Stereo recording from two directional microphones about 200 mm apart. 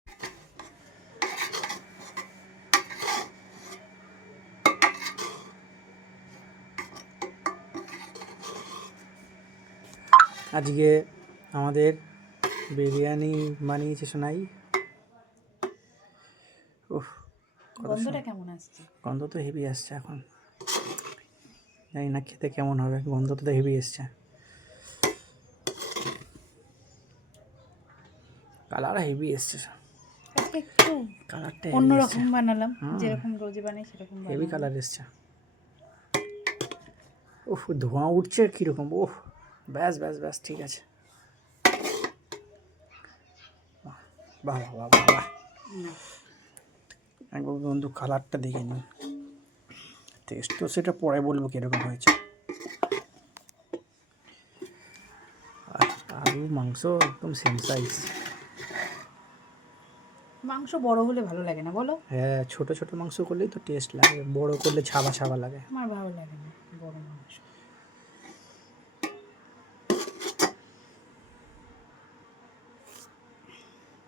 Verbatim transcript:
আজকে আমাদের বিরিয়ানি বানিয়েছে সোনাই। ওহ, গন্ধটা কেমন আসছে? গন্ধ তো হেভি আসছে। এখন জানি না খেতে কেমন হবে, গন্ধ তো হেভি এসছে। কালার হেভি এসছে, একটু কালারটা অন্যরকম বানালাম, যেরকম রোজে বানাই সেরকম হেভি কালার এসছে। ওহ, ধোঁয়া উঠছে কীরকম! ওহ, ব্যাস ব্যাস ব্যাস ঠিক আছে। বাহ বাহ বাহ বাহ, একবার বন্ধু কালারটা দেখে নিন। টেস্ট তো সেটা পরে বলবো কীরকম হয়েছে। আলু মাংস একদম সেম সাইজ। মাংস বড় হলে ভালো লাগে না বলো? হ্যাঁ, ছোট ছোট মাংস করলেই তো টেস্ট লাগে, বড় করলে ছাবা ছাবা লাগে। আমার ভালো লাগে না বড় মাংস।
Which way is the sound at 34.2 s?
15° right (ahead or behind).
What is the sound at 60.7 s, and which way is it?
A woman's voice, 20° left (ahead or behind).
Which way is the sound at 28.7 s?
20° right (ahead or behind).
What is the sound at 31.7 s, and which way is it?
Speech, 45° left (ahead or behind).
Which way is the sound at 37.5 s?
20° right (ahead or behind).